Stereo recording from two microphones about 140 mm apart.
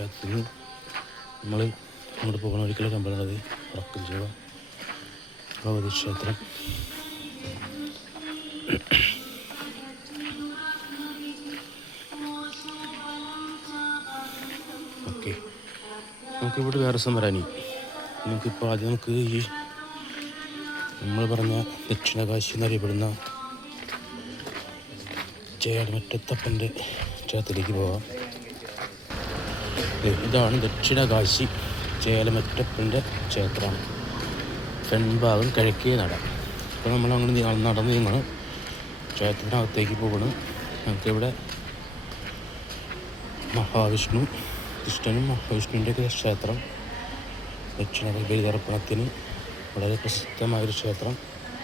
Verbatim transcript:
നമ്മൾ അങ്ങോട്ട് പോകുന്ന ഒരിക്കലും കമ്പലത് വടക്കുംചിറ ഭഗവതി ക്ഷേത്രം. ഓക്കെ, നമുക്കിവിടെ വേറെ ദിവസം വരാനി. നമുക്കിപ്പോൾ ആദ്യം നമുക്ക് ഈ നമ്മൾ പറഞ്ഞ ദക്ഷിണകാശി എന്നറിയപ്പെടുന്ന ചേടമറ്റത്തപ്പൻ്റെ ക്ഷേത്രത്തിലേക്ക് പോകാം. ഇതാണ് ദക്ഷിണകാശി ചേലമറ്റപ്പൻ്റെ ക്ഷേത്രം. പെൺഭാഗം കിഴക്കേ നട. അപ്പോൾ നമ്മൾ അങ്ങനെ നടന്ന് ഞങ്ങൾ ക്ഷേത്രത്തിനകത്തേക്ക് പോകണം. നമുക്കിവിടെ മഹാവിഷ്ണു കൃഷ്ണനും മഹാവിഷ്ണുവിൻ്റെയൊക്കെ ക്ഷേത്രം, ദക്ഷിണ ബലിതർപ്പണത്തിന് വളരെ പ്രസിദ്ധമായൊരു ക്ഷേത്രം.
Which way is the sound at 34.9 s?
35° left (ahead or behind).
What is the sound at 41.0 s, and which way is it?
Speech, 45° left (ahead or behind).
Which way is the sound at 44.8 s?
60° left (ahead or behind).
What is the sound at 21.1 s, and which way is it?
Speech, 45° left (ahead or behind).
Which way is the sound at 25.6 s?
45° left (ahead or behind).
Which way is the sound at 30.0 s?
45° left (ahead or behind).